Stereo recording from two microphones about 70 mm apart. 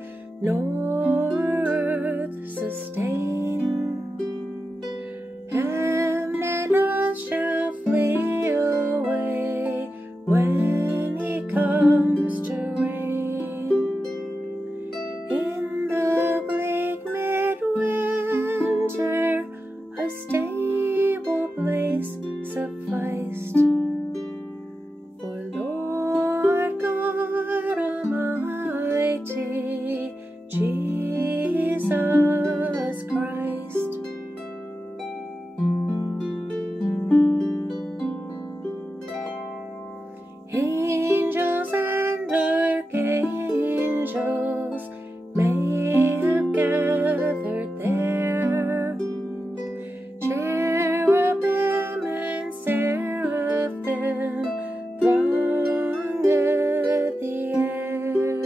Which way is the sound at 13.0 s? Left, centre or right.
Right.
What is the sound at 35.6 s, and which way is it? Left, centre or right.
Music, left.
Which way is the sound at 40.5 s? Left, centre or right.
Right.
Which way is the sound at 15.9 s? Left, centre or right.
Right.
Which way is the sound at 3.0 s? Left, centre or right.
Right.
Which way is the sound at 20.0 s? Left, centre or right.
Right.